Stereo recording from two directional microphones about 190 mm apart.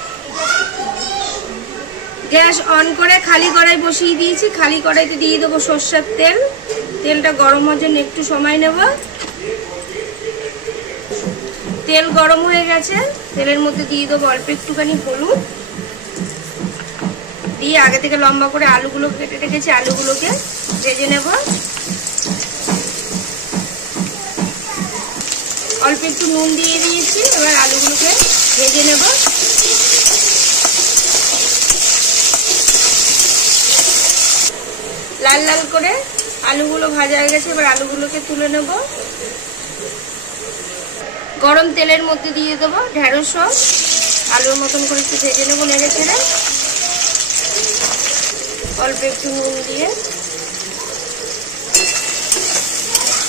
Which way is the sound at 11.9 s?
70° left (ahead or behind).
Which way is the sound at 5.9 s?
65° left (ahead or behind).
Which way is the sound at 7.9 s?
65° left (ahead or behind).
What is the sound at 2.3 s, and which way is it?
A woman's voice, 70° left (ahead or behind).